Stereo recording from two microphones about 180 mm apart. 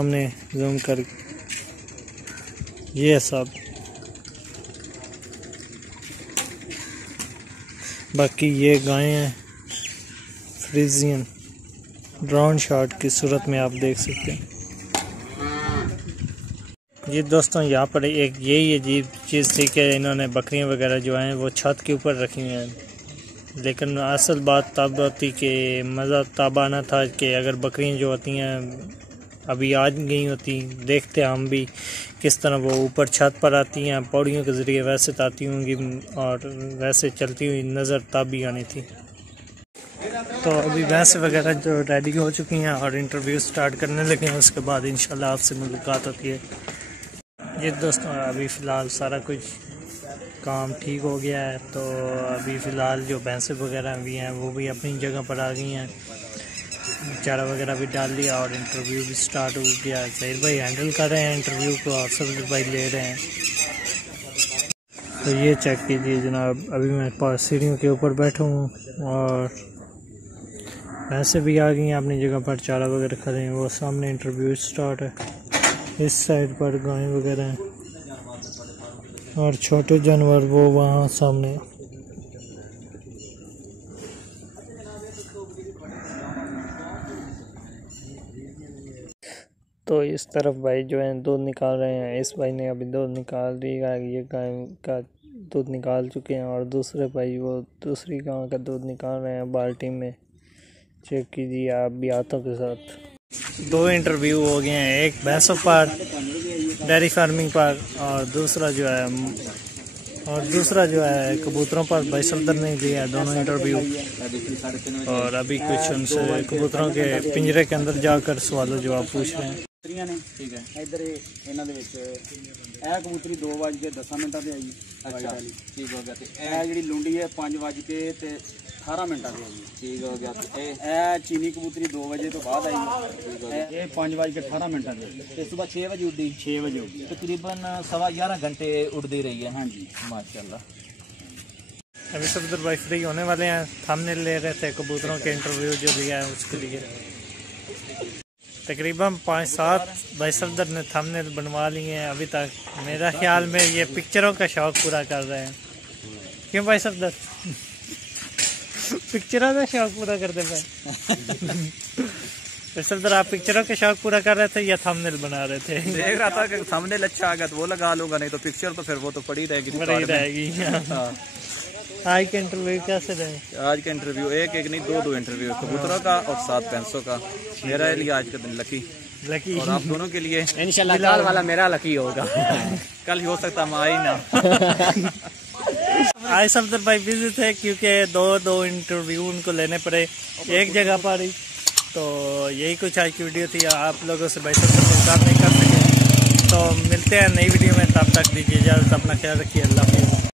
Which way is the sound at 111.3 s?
15° right (ahead or behind).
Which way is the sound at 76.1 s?
15° right (ahead or behind).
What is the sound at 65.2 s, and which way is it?
Speech, centre (ahead or behind).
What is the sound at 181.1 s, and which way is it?
A man's voice, 20° left (ahead or behind).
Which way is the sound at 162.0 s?
10° right (ahead or behind).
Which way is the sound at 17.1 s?
Centre (ahead or behind).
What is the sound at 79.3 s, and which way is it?
Speech, 45° right (ahead or behind).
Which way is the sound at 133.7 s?
45° right (ahead or behind).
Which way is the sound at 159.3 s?
Centre (ahead or behind).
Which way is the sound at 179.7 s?
15° left (ahead or behind).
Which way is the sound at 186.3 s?
10° right (ahead or behind).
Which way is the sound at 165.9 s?
10° left (ahead or behind).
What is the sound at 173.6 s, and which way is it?
Speech, 20° left (ahead or behind).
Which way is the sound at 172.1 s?
5° left (ahead or behind).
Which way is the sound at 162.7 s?
10° right (ahead or behind).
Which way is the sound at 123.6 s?
15° left (ahead or behind).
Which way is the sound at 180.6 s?
45° left (ahead or behind).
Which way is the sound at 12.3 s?
Centre (ahead or behind).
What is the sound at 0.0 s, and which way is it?
Speech, 5° right (ahead or behind).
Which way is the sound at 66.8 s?
5° left (ahead or behind).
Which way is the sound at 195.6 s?
25° left (ahead or behind).